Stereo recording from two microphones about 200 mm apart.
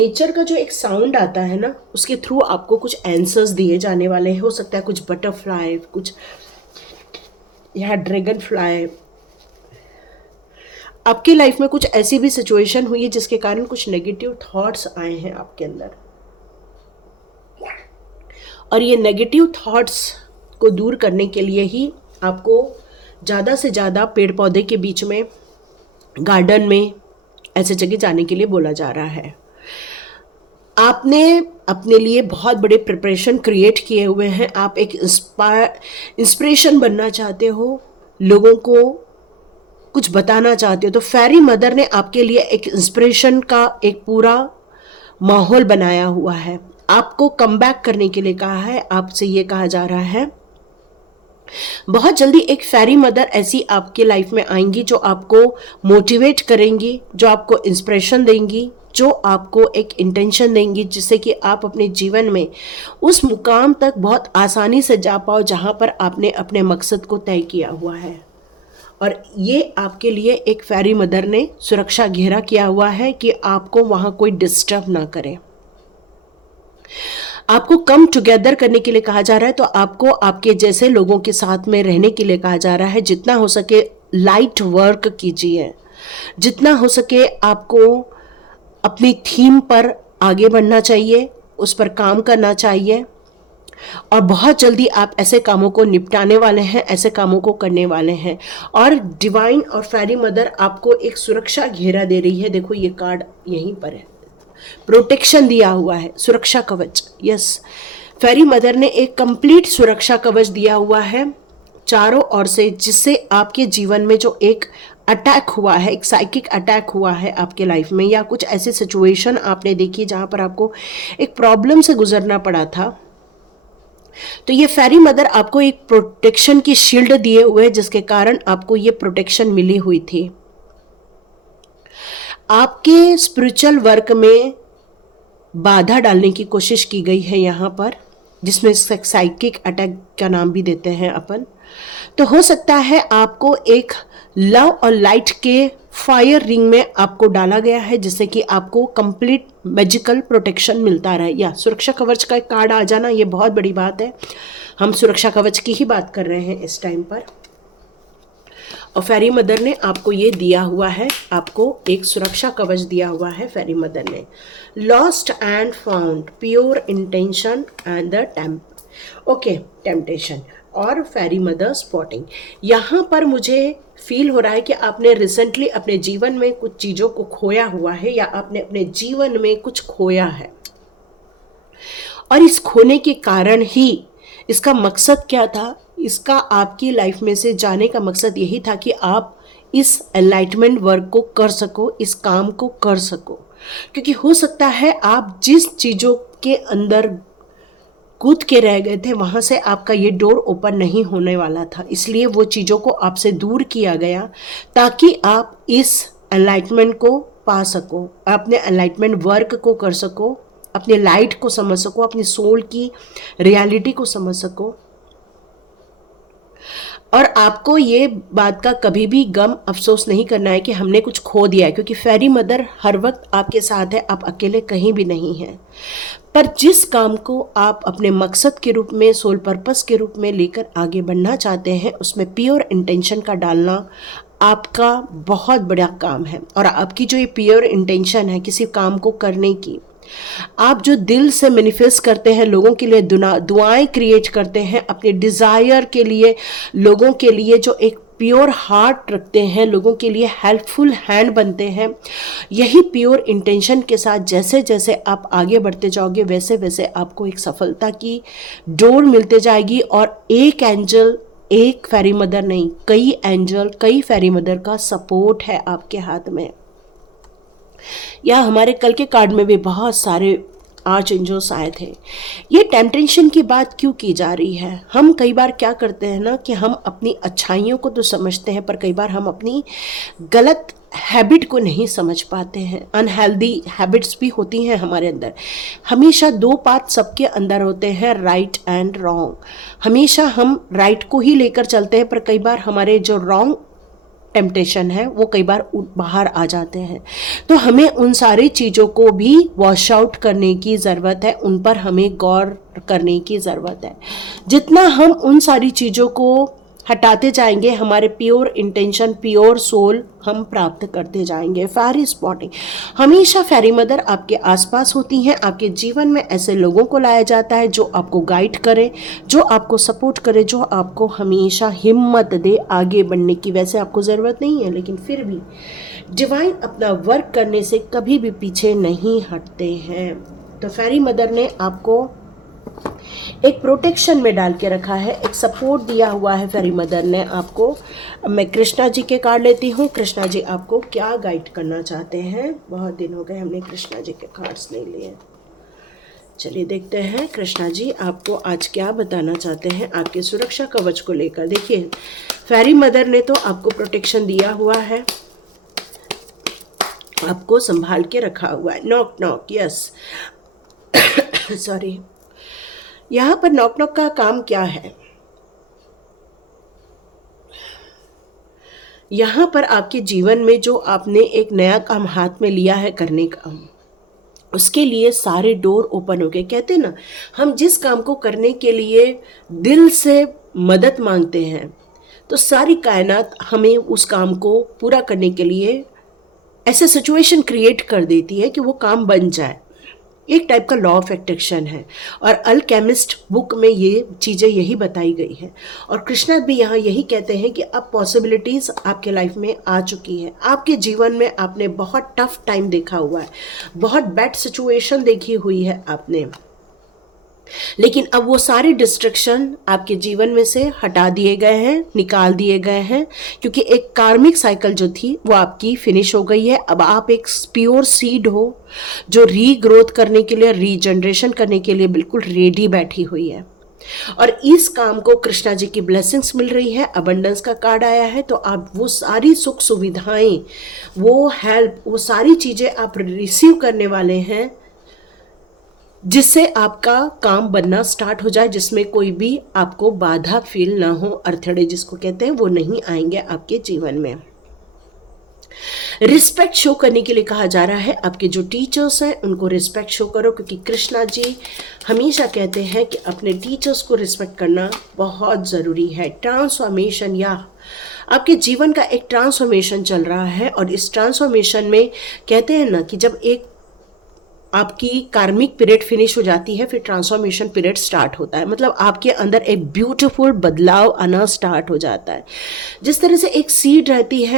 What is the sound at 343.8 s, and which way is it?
Speech, 45° right (ahead or behind).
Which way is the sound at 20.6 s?
55° right (ahead or behind).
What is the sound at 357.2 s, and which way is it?
Speech, 60° right (ahead or behind).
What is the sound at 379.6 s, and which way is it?
Speech, 55° right (ahead or behind).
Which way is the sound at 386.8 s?
55° right (ahead or behind).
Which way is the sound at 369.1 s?
55° right (ahead or behind).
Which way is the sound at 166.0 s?
60° right (ahead or behind).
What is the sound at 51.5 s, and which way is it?
Speech, 45° right (ahead or behind).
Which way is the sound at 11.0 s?
45° right (ahead or behind).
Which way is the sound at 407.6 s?
50° right (ahead or behind).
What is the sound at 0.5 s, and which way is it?
A woman's voice, 55° right (ahead or behind).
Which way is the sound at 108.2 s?
40° right (ahead or behind).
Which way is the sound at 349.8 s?
55° right (ahead or behind).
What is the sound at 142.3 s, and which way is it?
Speech, 45° right (ahead or behind).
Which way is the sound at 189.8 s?
40° right (ahead or behind).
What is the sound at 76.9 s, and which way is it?
Speech, 45° right (ahead or behind).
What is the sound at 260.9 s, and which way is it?
Speech, 45° right (ahead or behind).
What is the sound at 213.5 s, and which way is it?
Speech, 50° right (ahead or behind).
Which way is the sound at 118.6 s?
50° right (ahead or behind).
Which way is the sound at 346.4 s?
55° right (ahead or behind).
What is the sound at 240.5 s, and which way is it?
A woman's voice, 45° right (ahead or behind).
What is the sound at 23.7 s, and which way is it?
A woman's voice, 50° right (ahead or behind).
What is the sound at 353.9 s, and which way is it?
Speech, 60° right (ahead or behind).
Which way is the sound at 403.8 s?
60° right (ahead or behind).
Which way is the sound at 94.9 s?
45° right (ahead or behind).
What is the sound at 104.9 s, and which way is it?
A woman's voice, 50° right (ahead or behind).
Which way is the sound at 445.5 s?
60° right (ahead or behind).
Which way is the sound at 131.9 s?
45° right (ahead or behind).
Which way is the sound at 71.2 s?
40° right (ahead or behind).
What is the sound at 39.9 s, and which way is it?
A man's voice, 50° right (ahead or behind).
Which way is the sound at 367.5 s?
35° right (ahead or behind).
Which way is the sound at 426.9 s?
50° right (ahead or behind).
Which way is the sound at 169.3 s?
45° right (ahead or behind).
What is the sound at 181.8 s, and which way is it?
A woman's voice, 50° right (ahead or behind).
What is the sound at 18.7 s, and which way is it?
A woman's voice, 30° right (ahead or behind).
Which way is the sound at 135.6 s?
45° right (ahead or behind).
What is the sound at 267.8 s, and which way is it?
Speech, 40° right (ahead or behind).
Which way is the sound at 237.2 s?
50° right (ahead or behind).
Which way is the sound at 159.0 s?
50° right (ahead or behind).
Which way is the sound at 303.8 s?
25° right (ahead or behind).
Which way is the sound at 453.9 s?
55° right (ahead or behind).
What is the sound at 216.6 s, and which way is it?
Speech, 50° right (ahead or behind).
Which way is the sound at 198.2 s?
35° right (ahead or behind).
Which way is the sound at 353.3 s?
40° right (ahead or behind).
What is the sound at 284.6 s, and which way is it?
A woman's voice, 40° right (ahead or behind).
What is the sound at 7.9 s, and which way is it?
A woman's voice, 45° right (ahead or behind).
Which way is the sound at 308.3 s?
30° right (ahead or behind).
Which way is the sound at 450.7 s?
60° right (ahead or behind).